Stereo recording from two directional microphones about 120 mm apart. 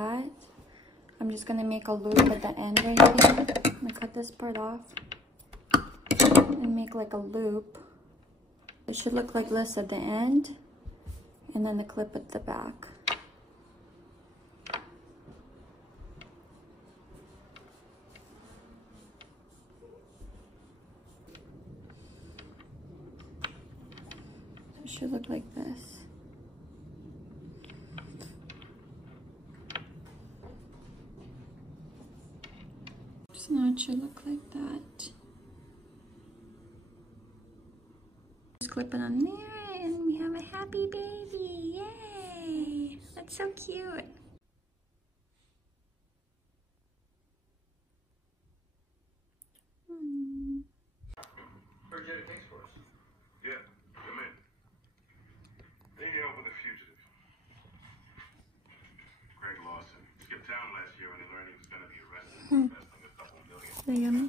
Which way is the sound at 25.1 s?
60° right (ahead or behind).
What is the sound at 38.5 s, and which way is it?
Cat, 15° right (ahead or behind).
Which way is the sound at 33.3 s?
10° right (ahead or behind).